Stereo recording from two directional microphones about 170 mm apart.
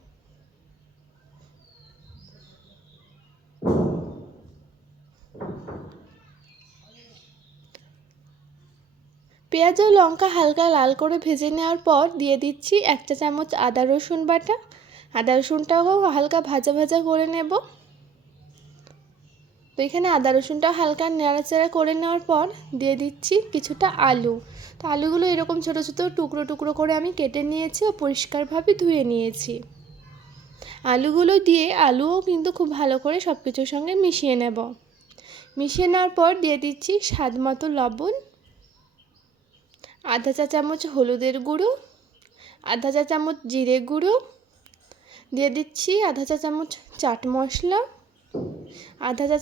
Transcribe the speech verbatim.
পেঁয়াজ ও লঙ্কা হালকা লাল করে ভেজে নেওয়ার পর দিয়ে দিচ্ছি এক চা চামচ আদা রসুন বাটা। আদা রসুনটাও হালকা ভাজা ভাজা করে নেব। তো এখানে আদা রসুনটা হালকা নাড়াচাড়া করে নেওয়ার পর দিয়ে দিচ্ছি কিছুটা আলু। তো আলুগুলো এরকম ছোট ছোট টুকরো টুকরো করে আমি কেটে নিয়েছি ও পরিষ্কারভাবে ধুয়ে নিয়েছি। আলুগুলো দিয়ে আলুও কিন্তু খুব ভালো করে সব কিছুর সঙ্গে মিশিয়ে নেব। মিশিয়ে নেওয়ার পর দিয়ে দিচ্ছি স্বাদ মতো লবণ, আধা চা চামচ হলুদের গুঁড়ো, আধা চা চামচ জিরে গুঁড়ো, দিয়ে দিচ্ছি আধা চা চামচ চাট মশলা, আধা চা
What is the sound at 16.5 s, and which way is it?
A woman's voice, 30° right (ahead or behind).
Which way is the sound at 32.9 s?
30° right (ahead or behind).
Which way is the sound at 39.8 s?
35° right (ahead or behind).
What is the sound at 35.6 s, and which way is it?
A woman's voice, 25° right (ahead or behind).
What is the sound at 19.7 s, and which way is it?
A woman's voice, 30° right (ahead or behind).